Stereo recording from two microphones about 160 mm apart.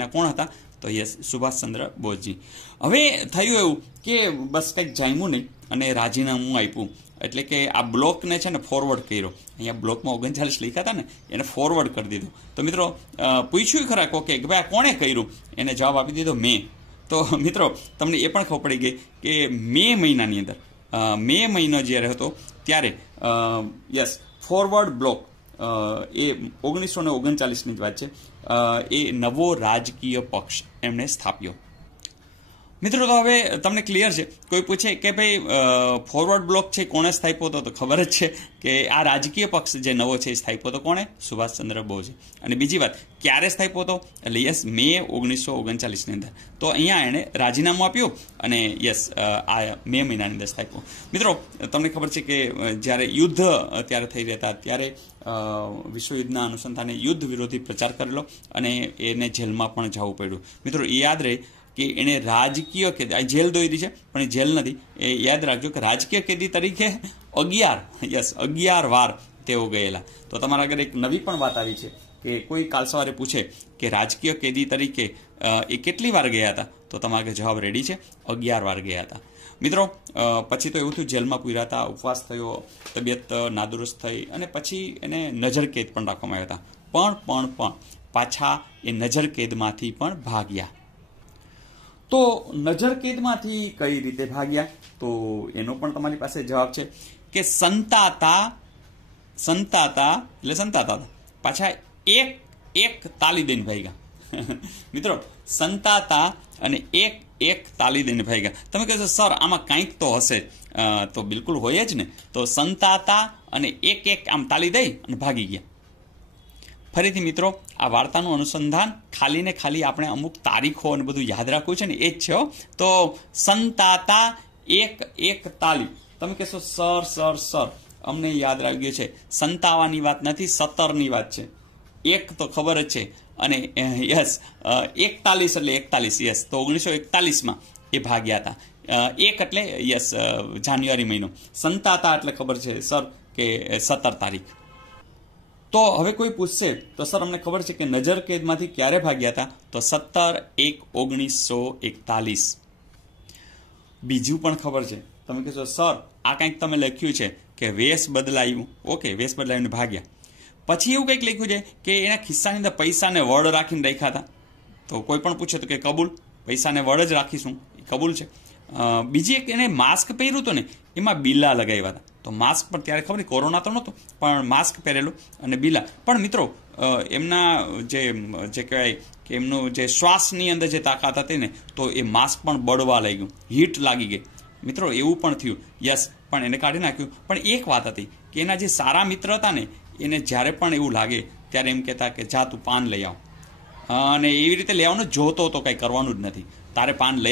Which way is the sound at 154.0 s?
45° left (ahead or behind).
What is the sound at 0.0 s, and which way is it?
Speech, 45° left (ahead or behind).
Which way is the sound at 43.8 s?
50° left (ahead or behind).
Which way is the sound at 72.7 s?
30° left (ahead or behind).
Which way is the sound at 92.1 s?
30° left (ahead or behind).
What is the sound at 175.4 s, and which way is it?
Speech, 50° left (ahead or behind).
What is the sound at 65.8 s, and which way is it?
Speech, 40° left (ahead or behind).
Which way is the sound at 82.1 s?
30° left (ahead or behind).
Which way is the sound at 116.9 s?
50° left (ahead or behind).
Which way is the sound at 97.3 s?
45° left (ahead or behind).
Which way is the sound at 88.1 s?
40° left (ahead or behind).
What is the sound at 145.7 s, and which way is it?
Speech, 45° left (ahead or behind).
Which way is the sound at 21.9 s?
45° left (ahead or behind).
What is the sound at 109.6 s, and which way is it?
Speech, 45° left (ahead or behind).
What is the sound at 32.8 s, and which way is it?
A man's voice, 45° left (ahead or behind).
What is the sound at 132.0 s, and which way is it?
Speech, 40° left (ahead or behind).